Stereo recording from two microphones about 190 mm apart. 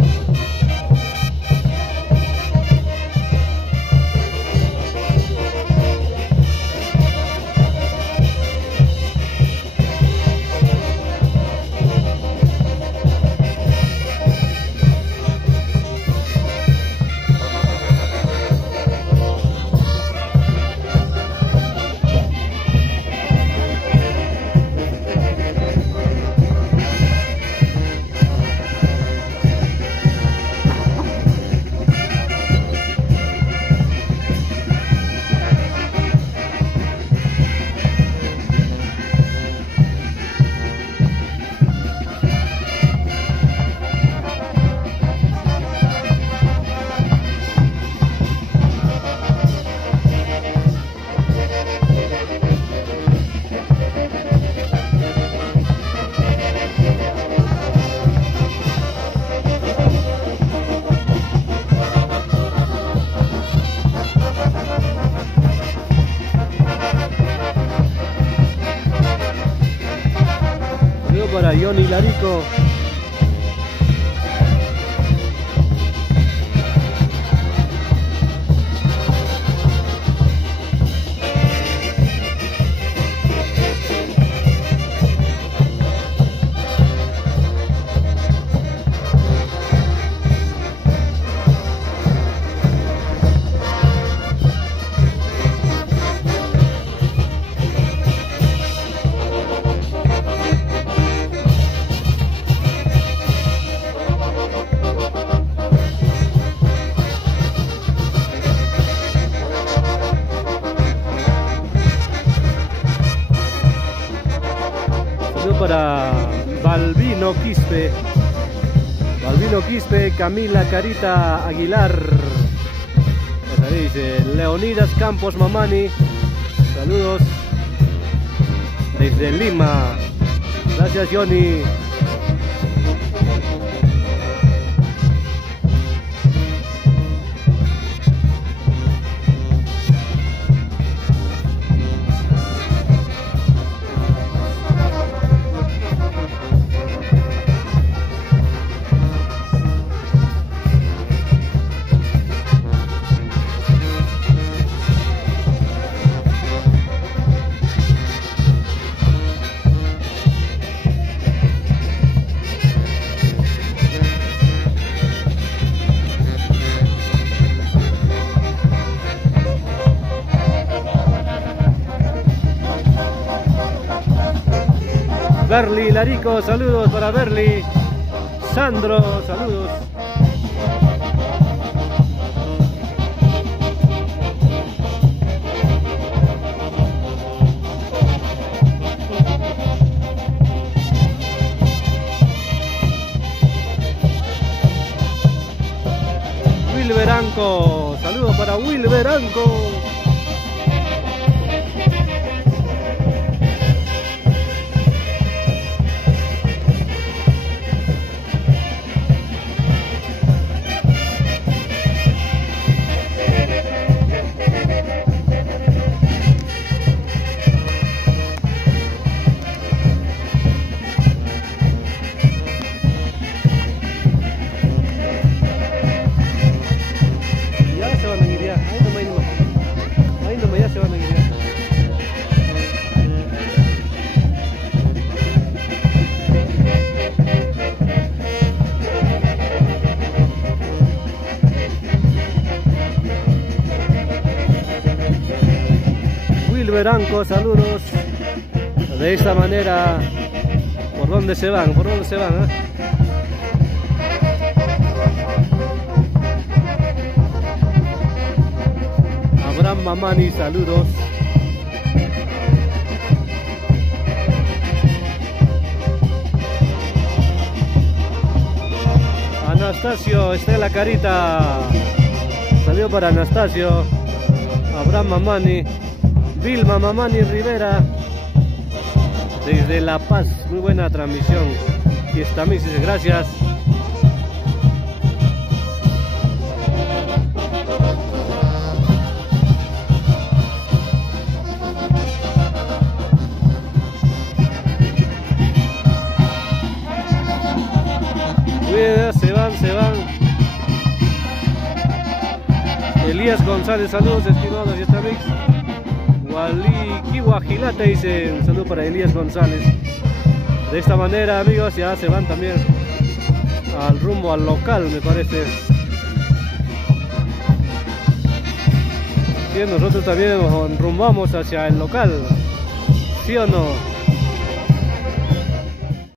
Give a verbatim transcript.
Para Johnny Larico. Para Balbino Quispe, Balbino Quispe, Camila Carita Aguilar, pues ahí dice Leonidas Campos Mamani, saludos desde Lima, gracias Johnny. Berly Larico, saludos para Berly. Sandro, saludos. Wilber Anco, saludos para Wilber Anco. Wilber Anco, saludos. De esta manera, ¿por dónde se van? ¿Por dónde se van? ¿Eh? Abraham Mamani, saludos. Anastasio, Estela Carita, salió para Anastasio. Abraham Mamani, Vilma Mamani Rivera, desde La Paz, muy buena transmisión. Y está Mises, gracias. Se van, se van. Elías González, saludos estimados, y está Mix. Wally Kiwajilata dice, un saludo para Elías González. De esta manera, amigos, ya se van también al rumbo al local, me parece. Sí, nosotros también nos rumbamos hacia el local, ¿sí o no?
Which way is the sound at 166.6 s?
65° left (ahead or behind).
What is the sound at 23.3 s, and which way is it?
Music, 45° right (ahead or behind).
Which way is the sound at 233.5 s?
50° right (ahead or behind).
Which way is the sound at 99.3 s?
35° left (ahead or behind).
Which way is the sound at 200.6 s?
30° right (ahead or behind).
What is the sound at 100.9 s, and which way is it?
Music, 35° left (ahead or behind).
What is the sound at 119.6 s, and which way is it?
Speech, 15° right (ahead or behind).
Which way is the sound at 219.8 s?
50° right (ahead or behind).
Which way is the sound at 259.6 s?
10° right (ahead or behind).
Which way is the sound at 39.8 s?
50° right (ahead or behind).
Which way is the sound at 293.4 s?
25° right (ahead or behind).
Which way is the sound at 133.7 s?
65° left (ahead or behind).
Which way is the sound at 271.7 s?
40° right (ahead or behind).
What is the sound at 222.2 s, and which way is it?
Music, 50° right (ahead or behind).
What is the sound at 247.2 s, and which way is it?
Speech, 10° right (ahead or behind).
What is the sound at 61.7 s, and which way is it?
Music, 35° right (ahead or behind).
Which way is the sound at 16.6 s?
60° left (ahead or behind).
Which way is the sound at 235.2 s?
50° right (ahead or behind).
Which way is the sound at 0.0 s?
35° left (ahead or behind).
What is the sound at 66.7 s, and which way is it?
Music, 5° right (ahead or behind).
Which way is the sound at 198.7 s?
15° right (ahead or behind).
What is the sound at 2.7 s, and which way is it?
Music, 35° left (ahead or behind).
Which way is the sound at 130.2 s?
65° left (ahead or behind).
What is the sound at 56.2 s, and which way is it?
Music, 45° right (ahead or behind).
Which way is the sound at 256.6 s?
50° right (ahead or behind).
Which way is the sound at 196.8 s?
Centre (ahead or behind).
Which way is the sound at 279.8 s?
5° right (ahead or behind).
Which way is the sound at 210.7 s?
45° right (ahead or behind).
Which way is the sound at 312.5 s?
55° left (ahead or behind).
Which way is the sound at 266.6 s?
40° right (ahead or behind).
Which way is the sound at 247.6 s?
50° right (ahead or behind).